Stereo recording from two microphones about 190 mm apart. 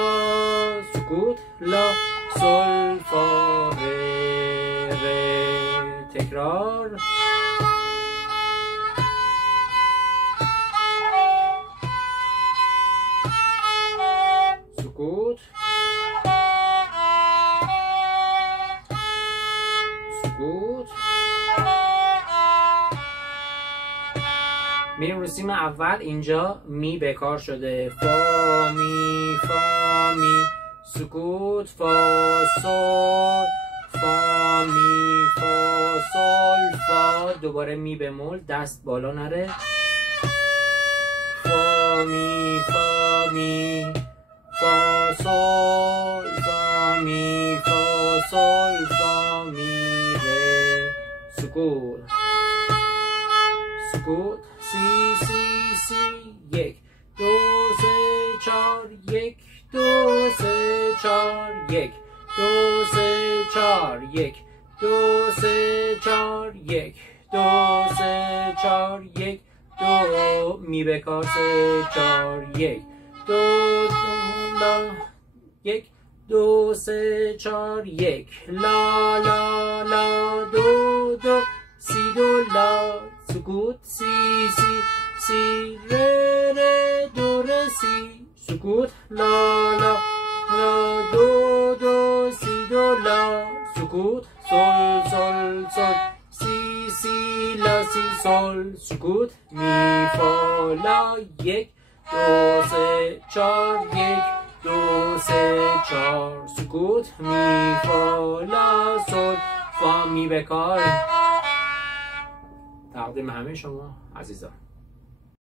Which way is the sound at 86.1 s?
50° right (ahead or behind).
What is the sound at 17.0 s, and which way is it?
Violin, 30° left (ahead or behind).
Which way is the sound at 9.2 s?
30° left (ahead or behind).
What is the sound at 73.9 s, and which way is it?
Music, centre (ahead or behind).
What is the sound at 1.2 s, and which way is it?
Speech, centre (ahead or behind).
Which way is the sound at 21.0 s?
Centre (ahead or behind).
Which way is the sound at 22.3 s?
30° left (ahead or behind).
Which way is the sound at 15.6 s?
Centre (ahead or behind).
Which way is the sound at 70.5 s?
Centre (ahead or behind).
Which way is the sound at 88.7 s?
Centre (ahead or behind).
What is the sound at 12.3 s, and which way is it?
Music, 30° left (ahead or behind).